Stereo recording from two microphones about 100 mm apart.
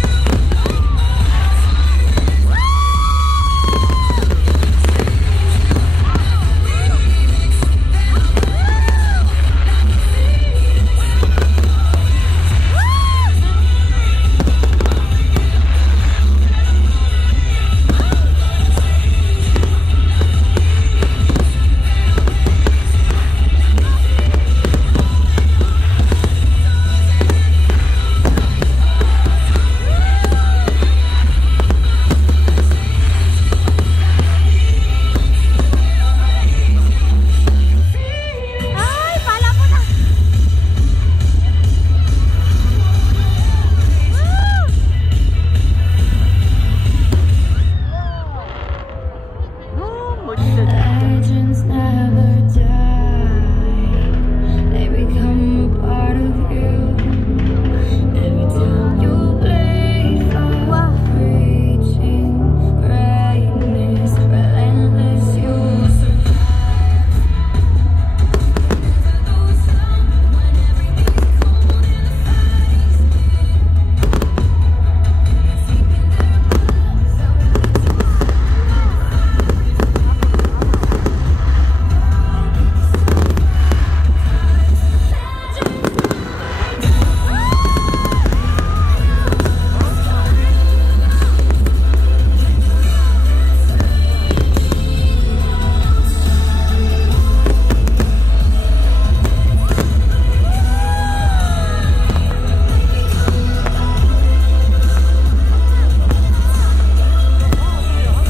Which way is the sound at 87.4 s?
35° left (ahead or behind).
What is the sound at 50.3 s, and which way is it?
Music, 20° left (ahead or behind).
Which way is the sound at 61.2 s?
15° left (ahead or behind).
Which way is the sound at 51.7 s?
15° left (ahead or behind).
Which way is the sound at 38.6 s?
25° left (ahead or behind).